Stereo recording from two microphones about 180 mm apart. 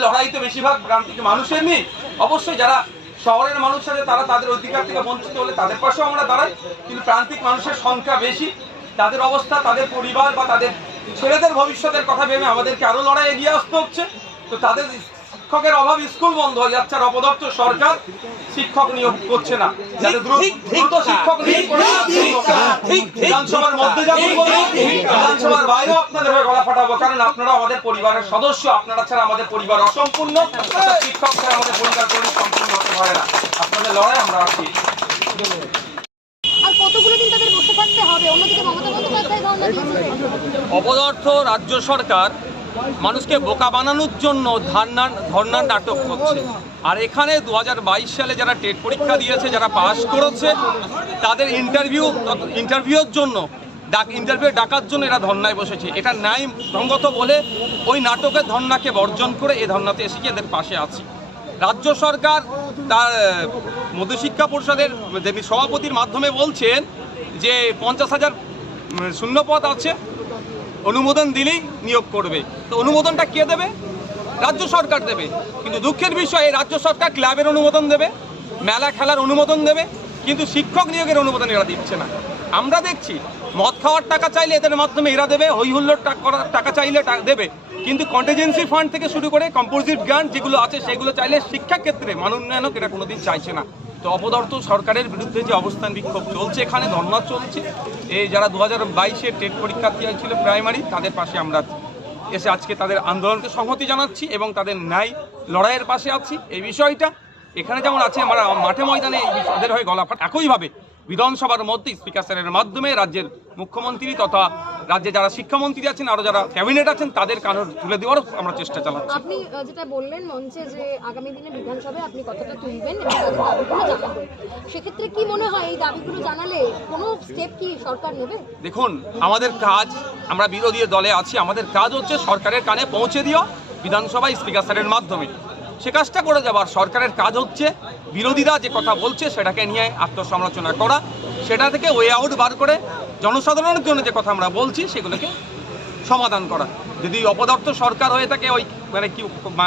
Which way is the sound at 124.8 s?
25° left (ahead or behind).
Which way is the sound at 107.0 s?
5° right (ahead or behind).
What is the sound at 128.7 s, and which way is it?
A man's voice, centre (ahead or behind).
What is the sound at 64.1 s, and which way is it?
A man's voice, centre (ahead or behind).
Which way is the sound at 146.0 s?
Centre (ahead or behind).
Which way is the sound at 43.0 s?
Centre (ahead or behind).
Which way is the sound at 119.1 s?
20° left (ahead or behind).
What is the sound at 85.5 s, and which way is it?
A man's voice, 5° right (ahead or behind).